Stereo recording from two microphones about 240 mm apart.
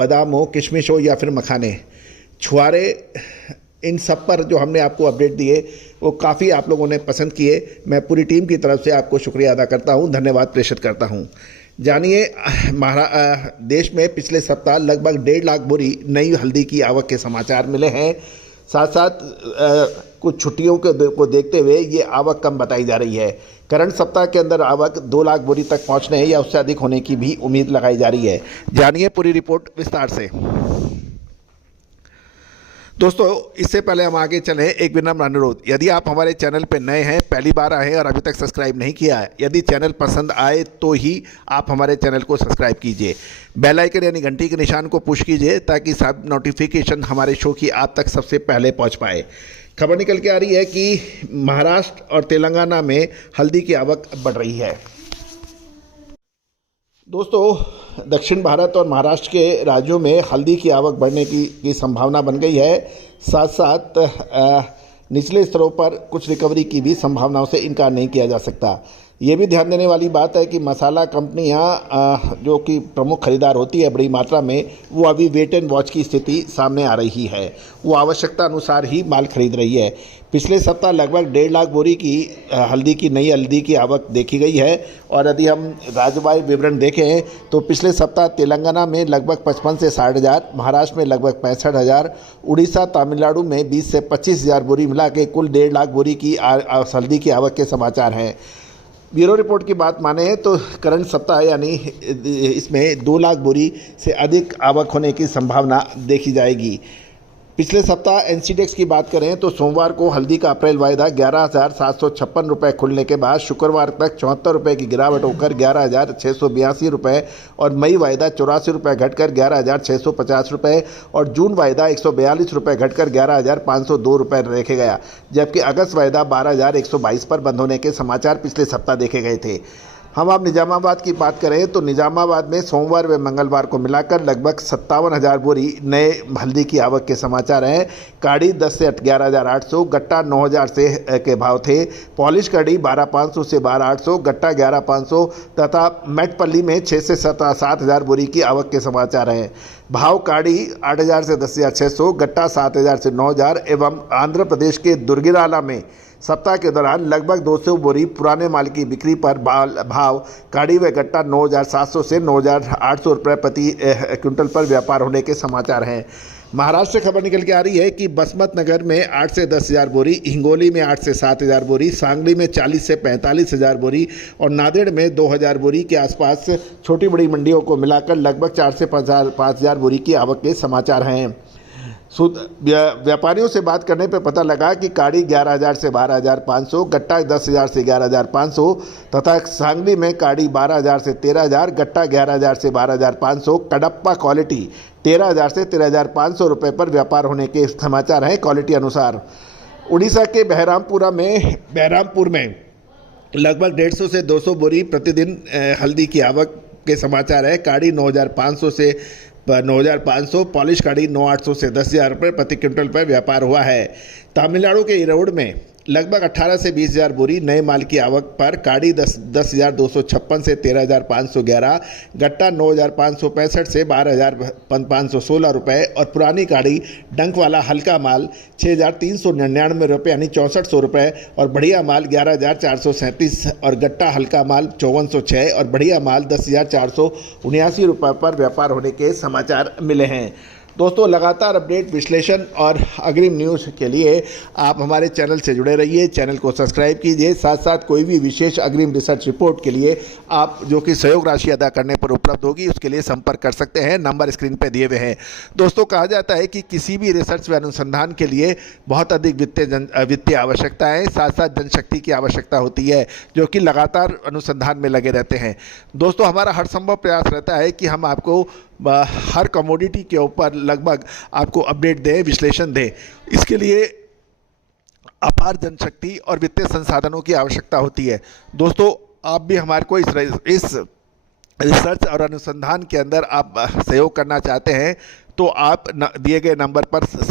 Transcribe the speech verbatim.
बादाम हो, किशमिश हो या फिर मखाने, छुहारे, इन सब पर जो हमने आपको अपडेट दिए वो काफ़ी आप लोगों ने पसंद किए। मैं पूरी टीम की तरफ से आपको शुक्रिया अदा करता हूं, धन्यवाद प्रेषित करता हूं। जानिए, महारा देश में पिछले सप्ताह लगभग डेढ़ लाख बोरी नई हल्दी की आवक के समाचार मिले हैं। साथ साथ कुछ छुट्टियों को देखते हुए ये आवक कम बताई जा रही है। करंट सप्ताह के अंदर आवक दो लाख बोरी तक पहुंचने या उससे अधिक होने की भी उम्मीद लगाई जा रही है। जानिए पूरी रिपोर्ट विस्तार से। दोस्तों, इससे पहले हम आगे चलें, एक विनम्र अनुरोध, यदि आप हमारे चैनल पर नए हैं, पहली बार आए हैं और अभी तक सब्सक्राइब नहीं किया है, यदि चैनल पसंद आए तो ही आप हमारे चैनल को सब्सक्राइब कीजिए। बेल आइकन यानी घंटी के निशान को पुश कीजिए ताकि सब नोटिफिकेशन हमारे शो की आप तक सबसे पहले पहुंच पाए। खबर निकल के आ रही है कि महाराष्ट्र और तेलंगाना में हल्दी की आवक बढ़ रही है। दोस्तों, दक्षिण भारत और महाराष्ट्र के राज्यों में हल्दी की आवक बढ़ने की, की संभावना बन गई है। साथ साथ आ, निचले स्तरों पर कुछ रिकवरी की भी संभावनाओं से इनकार नहीं किया जा सकता। ये भी ध्यान देने वाली बात है कि मसाला कंपनियां जो कि प्रमुख खरीदार होती है बड़ी मात्रा में, वो अभी वेट एंड वॉच की स्थिति सामने आ रही है। वो आवश्यकता अनुसार ही माल खरीद रही है। पिछले सप्ताह लगभग डेढ़ लाख बोरी की हल्दी की नई हल्दी की आवक देखी गई है। और यदि हम राज्यवार विवरण देखें तो पिछले सप्ताह तेलंगाना में लगभग पचपन से साठ हज़ार, महाराष्ट्र में लगभग पैंसठ हज़ार, उड़ीसा तमिलनाडु में बीस से पच्चीस हज़ार बोरी मिला के कुल डेढ़ लाख बोरी की हल्दी की आवक के समाचार हैं। ब्यूरो रिपोर्ट की बात माने तो करंट सप्ताह यानी इसमें दो लाख बोरी से अधिक आवक होने की संभावना देखी जाएगी। पिछले सप्ताह एनसीडेक्स की बात करें तो सोमवार को हल्दी का अप्रैल वायदा ग्यारह हज़ार सात सौ छप्पन रुपये खुलने के बाद शुक्रवार तक चौहत्तर रुपये की गिरावट होकर ग्यारह हज़ार छः सौ बयासी रुपये और मई वायदा चौरासी रुपये घटकर ग्यारह हज़ार छः सौ पचास रुपये और जून वायदा एक सौ बयालीस रुपये घटकर ग्यारह हज़ार पाँच सौ दो रुपये रखे गया, जबकि अगस्त वायदा बारह हज़ार एक सौ बाईस पर बंद होने के समाचार पिछले सप्ताह देखे गए थे। हम अब निजामाबाद की बात करें तो निजामाबाद में सोमवार व मंगलवार को मिलाकर लगभग सत्तावन हज़ार बोरी नए हल्दी की आवक के समाचार हैं। काड़ी दस से ग्यारह हज़ार आठ सौ, गट्टा नौ हज़ार से के भाव थे। पॉलिश कड़ी बारह पाँच सौ से बारह आठ सौ, गट्टा ग्यारह पाँच सौ तथा मेटपल्ली में छः से सात हज़ार बोरी की आवक के समाचार हैं। भाव काड़ी आठ हज़ार से दस हज़ार छः सौ, गट्टा सात हज़ार से नौ हज़ार एवं आंध्र प्रदेश के दुर्गिराला में सप्ताह के दौरान लगभग दो सौ बोरी पुराने माल की बिक्री पर भाव काड़ी व गट्टा नौ हज़ार सात सौ से नौ हज़ार आठ सौ रुपये प्रति क्विंटल पर व्यापार होने के समाचार हैं। महाराष्ट्र से खबर निकल के आ रही है कि बसमत नगर में आठ से दस हज़ार बोरी, हिंगोली में आठ से सात हज़ार बोरी, सांगली में चालीस से पैंतालीस हज़ार बोरी और नांदेड़ में दो हज़ार बोरी के आसपास छोटी बड़ी मंडियों को मिलाकर लगभग चार से पाँच हज़ार बोरी की आवक के समाचार हैं। व्यापारियों से बात करने पर पता लगा कि काड़ी ग्यारह हज़ार से बारह हज़ार पाँच सौ, गट्टा दस हज़ार से ग्यारह हज़ार पाँच सौ तथा सांगली में काड़ी बारह हज़ार से तेरह हज़ार, गट्टा ग्यारह हज़ार से बारह हज़ार पाँच सौ, कडप्पा क्वालिटी तेरह हज़ार से तेरह हज़ार पाँच सौ रुपये पर व्यापार होने के समाचार हैं क्वालिटी अनुसार। उड़ीसा के बहरामपुरा में बहरामपुर में लगभग डेढ़ सौ से दो सौ बोरी प्रतिदिन हल्दी की आवक के समाचार है। काड़ी नौ हज़ार पाँच सौ से नौ हज़ार पाँच सौ, पॉलिश काड़ी नौ आठ सौ से दस हज़ार रुपये प्रति क्विंटल पर व्यापार हुआ है। तमिलनाडु के इरोड में लगभग अठारह से बीस हज़ार बोरी नए माल की आवक पर काड़ी दस दस हज़ार दो सौ छप्पन से तेरह हज़ार पाँच सौ ग्यारह, गट्टा नौ हज़ार पाँच सौ पैंसठ से बारह हज़ार पाँच सौ सोलह रुपये और पुरानी काड़ी डंक वाला हल्का माल छः हज़ार तीन सौ निन्यानवे रुपये यानी चौंसठ सौ रुपये और बढ़िया माल ग्यारह हज़ार चार सौ सैंतीस और गट्टा हल्का माल चौवन सौ छः और बढ़िया माल दस हज़ार चार सौ उन्यासी रुपये पर व्यापार होने के समाचार मिले हैं। दोस्तों, लगातार अपडेट, विश्लेषण और अग्रिम न्यूज़ के लिए आप हमारे चैनल से जुड़े रहिए। चैनल को सब्सक्राइब कीजिए। साथ साथ कोई भी विशेष अग्रिम रिसर्च रिपोर्ट के लिए आप जो कि सहयोग राशि अदा करने पर उपलब्ध होगी उसके लिए संपर्क कर सकते हैं। नंबर स्क्रीन पर दिए हुए हैं। दोस्तों, कहा जाता है कि किसी भी रिसर्च व अनुसंधान के लिए बहुत अधिक वित्तीय जन वित्तीय आवश्यकताएँ साथ साथ जनशक्ति की आवश्यकता होती है जो कि लगातार अनुसंधान में लगे रहते हैं। दोस्तों, हमारा हर संभव प्रयास रहता है कि हम आपको हर कमोडिटी के ऊपर लगभग आपको अपडेट दें, विश्लेषण दें। इसके लिए अपार जनशक्ति और वित्तीय संसाधनों की आवश्यकता होती है। दोस्तों, आप भी हमारे को इस इस रिसर्च और अनुसंधान के अंदर आप सहयोग करना चाहते हैं तो आप दिए गए नंबर पर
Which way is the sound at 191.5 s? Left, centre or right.
Centre.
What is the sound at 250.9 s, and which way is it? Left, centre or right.
Speech, right.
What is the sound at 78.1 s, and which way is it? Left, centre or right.
A man's voice, centre.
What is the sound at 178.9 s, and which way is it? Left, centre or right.
A man's voice, right.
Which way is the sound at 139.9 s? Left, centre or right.
Centre.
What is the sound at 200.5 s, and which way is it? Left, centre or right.
A man's voice, centre.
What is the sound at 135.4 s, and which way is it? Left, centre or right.
A man's voice, centre.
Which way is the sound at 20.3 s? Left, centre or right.
Centre.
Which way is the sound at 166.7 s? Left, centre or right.
Right.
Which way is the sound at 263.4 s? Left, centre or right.
Right.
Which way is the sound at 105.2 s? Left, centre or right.
Centre.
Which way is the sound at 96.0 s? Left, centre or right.
Right.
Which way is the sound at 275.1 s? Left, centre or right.
Right.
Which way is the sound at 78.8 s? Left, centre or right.
Right.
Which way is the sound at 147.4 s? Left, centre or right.
Centre.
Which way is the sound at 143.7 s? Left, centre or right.
Centre.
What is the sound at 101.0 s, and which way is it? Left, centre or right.
A man's voice, right.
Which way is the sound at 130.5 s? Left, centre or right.
Centre.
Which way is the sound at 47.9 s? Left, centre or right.
Right.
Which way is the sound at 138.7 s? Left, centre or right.
Centre.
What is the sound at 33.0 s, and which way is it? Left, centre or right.
A man's voice, right.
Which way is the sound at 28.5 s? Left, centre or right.
Right.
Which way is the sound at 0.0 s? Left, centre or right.
Right.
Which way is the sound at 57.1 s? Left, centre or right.
Right.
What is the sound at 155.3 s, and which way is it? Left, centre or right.
A man's voice, centre.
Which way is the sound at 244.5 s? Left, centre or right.
Right.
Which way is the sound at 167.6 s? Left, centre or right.
Right.